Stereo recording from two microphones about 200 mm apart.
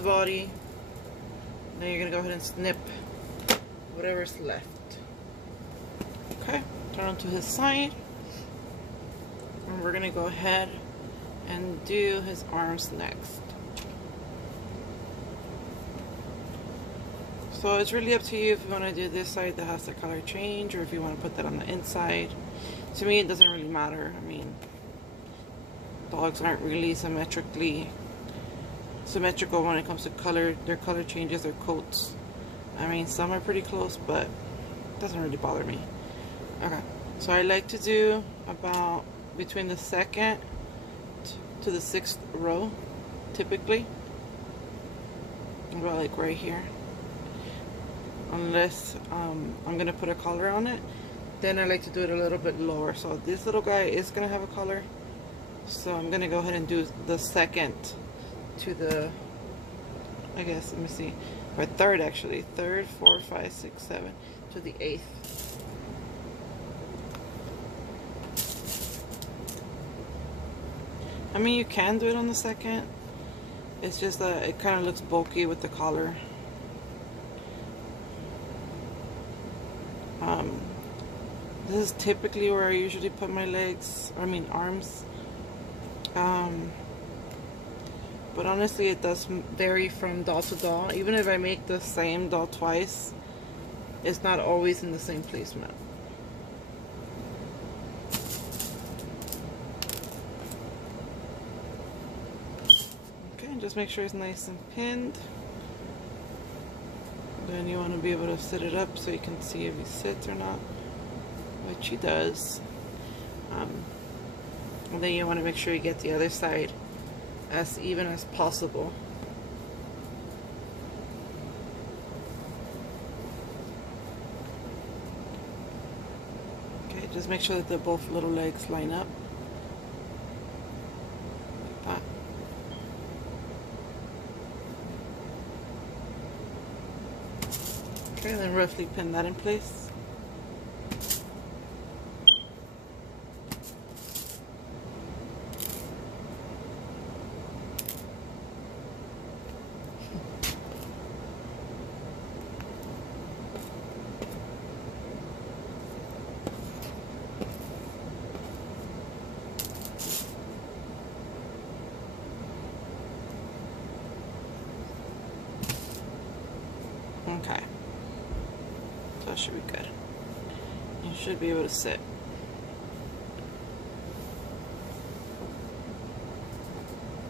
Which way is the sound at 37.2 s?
35° left (ahead or behind).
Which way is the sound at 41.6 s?
35° left (ahead or behind).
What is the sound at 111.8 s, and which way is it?
Speech, 35° left (ahead or behind).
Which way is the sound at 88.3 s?
35° left (ahead or behind).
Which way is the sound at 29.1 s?
35° left (ahead or behind).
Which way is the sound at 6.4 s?
35° left (ahead or behind).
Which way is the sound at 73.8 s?
30° left (ahead or behind).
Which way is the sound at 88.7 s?
30° left (ahead or behind).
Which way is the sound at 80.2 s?
30° left (ahead or behind).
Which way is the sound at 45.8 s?
35° left (ahead or behind).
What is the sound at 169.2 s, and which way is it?
Whispering, 30° left (ahead or behind).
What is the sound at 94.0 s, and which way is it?
Speech, 40° left (ahead or behind).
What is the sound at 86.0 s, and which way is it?
Speech, 30° left (ahead or behind).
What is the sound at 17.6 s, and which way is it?
Speech, 40° left (ahead or behind).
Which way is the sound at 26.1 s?
35° left (ahead or behind).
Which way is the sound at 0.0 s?
45° left (ahead or behind).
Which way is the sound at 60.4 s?
35° left (ahead or behind).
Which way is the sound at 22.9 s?
35° left (ahead or behind).